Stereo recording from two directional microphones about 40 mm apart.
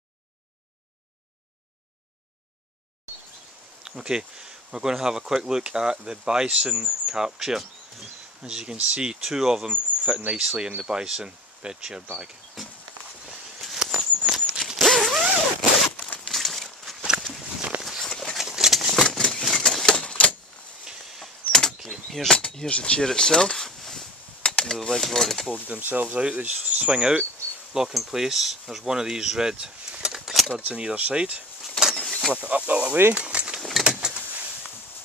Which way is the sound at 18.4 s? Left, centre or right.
Centre.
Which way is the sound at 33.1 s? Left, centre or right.
Right.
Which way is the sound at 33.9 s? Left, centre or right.
Centre.